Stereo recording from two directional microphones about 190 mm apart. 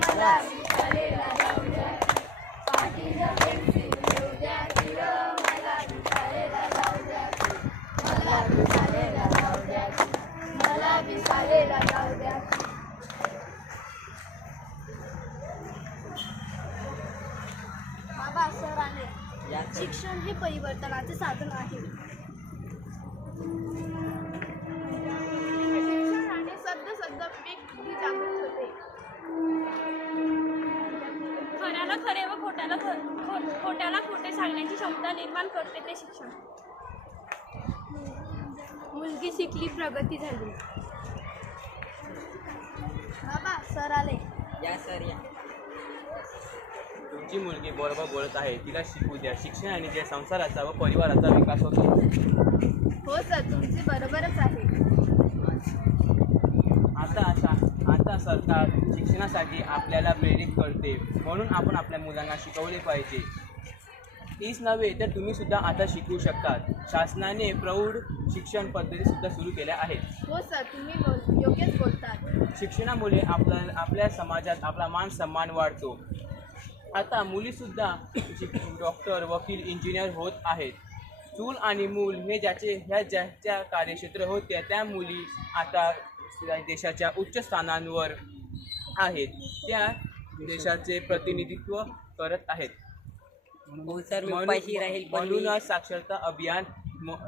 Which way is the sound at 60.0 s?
20° right (ahead or behind).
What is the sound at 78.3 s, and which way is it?
Speech, 15° right (ahead or behind).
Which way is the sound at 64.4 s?
15° right (ahead or behind).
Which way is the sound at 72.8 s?
15° right (ahead or behind).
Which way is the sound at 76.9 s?
10° right (ahead or behind).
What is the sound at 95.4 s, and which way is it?
Speech, 15° right (ahead or behind).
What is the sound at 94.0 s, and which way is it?
Speech, 10° left (ahead or behind).